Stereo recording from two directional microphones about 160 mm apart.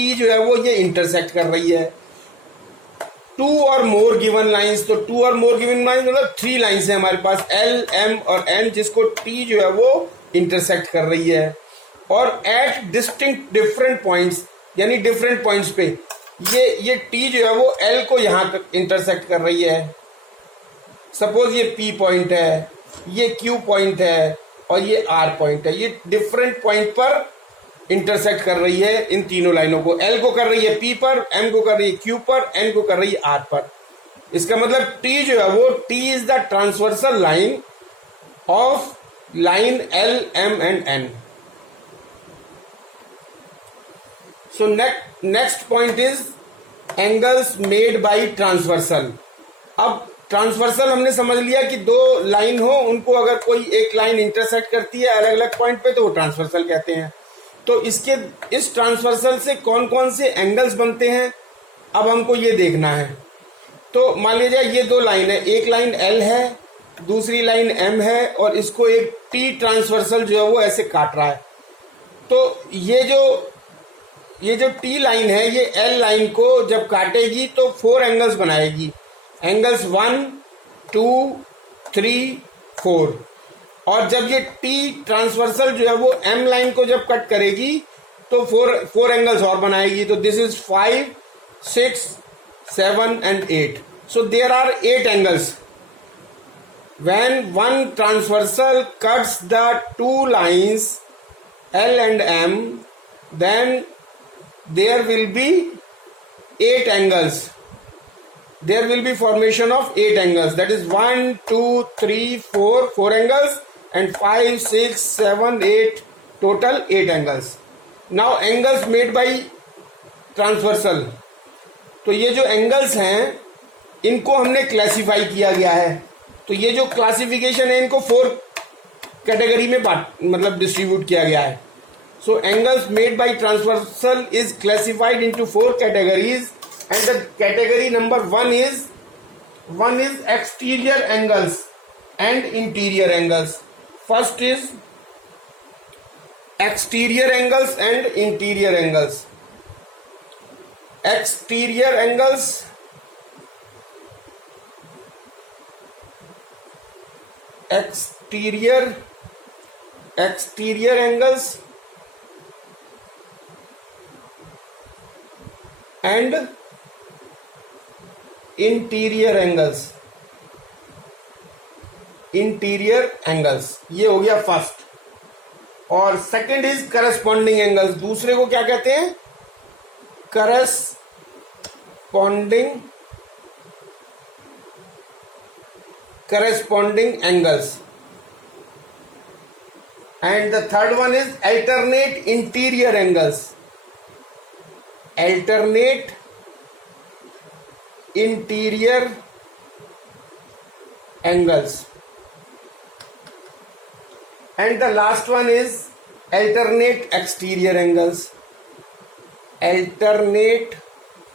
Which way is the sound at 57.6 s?
90° right.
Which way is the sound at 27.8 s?
90° right.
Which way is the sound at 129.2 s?
90° right.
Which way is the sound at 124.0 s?
90° right.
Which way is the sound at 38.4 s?
90° right.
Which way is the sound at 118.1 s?
90° right.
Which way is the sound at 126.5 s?
90° right.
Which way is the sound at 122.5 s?
25° right (ahead or behind).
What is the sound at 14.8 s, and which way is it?
A man's voice, 90° right.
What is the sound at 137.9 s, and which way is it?
Speech, 90° right.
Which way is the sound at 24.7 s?
90° right.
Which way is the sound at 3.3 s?
90° right.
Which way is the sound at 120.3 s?
90° right.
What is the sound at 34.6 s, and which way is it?
A man's voice, 90° right.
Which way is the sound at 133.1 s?
90° right.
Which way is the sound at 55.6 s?
90° right.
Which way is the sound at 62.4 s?
90° right.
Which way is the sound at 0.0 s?
90° right.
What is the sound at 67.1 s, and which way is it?
Speech, 90° right.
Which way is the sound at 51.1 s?
90° right.